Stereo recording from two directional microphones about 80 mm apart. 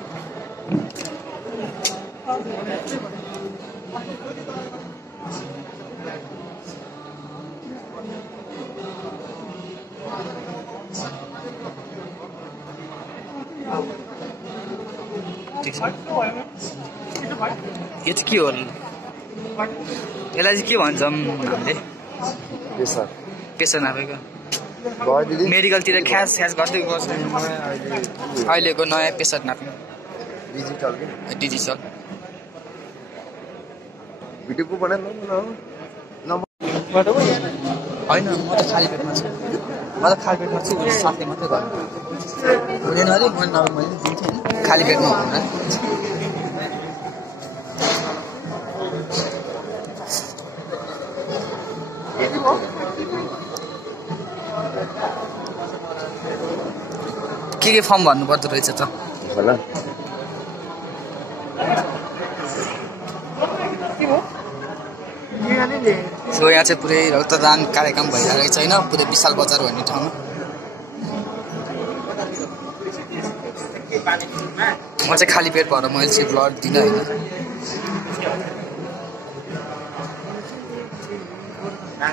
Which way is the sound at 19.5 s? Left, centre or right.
Left.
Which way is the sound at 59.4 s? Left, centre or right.
Left.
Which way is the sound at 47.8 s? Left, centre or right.
Left.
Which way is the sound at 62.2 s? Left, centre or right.
Left.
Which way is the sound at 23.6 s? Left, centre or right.
Left.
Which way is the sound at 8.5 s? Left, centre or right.
Left.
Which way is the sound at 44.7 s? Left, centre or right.
Right.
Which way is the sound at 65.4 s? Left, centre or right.
Left.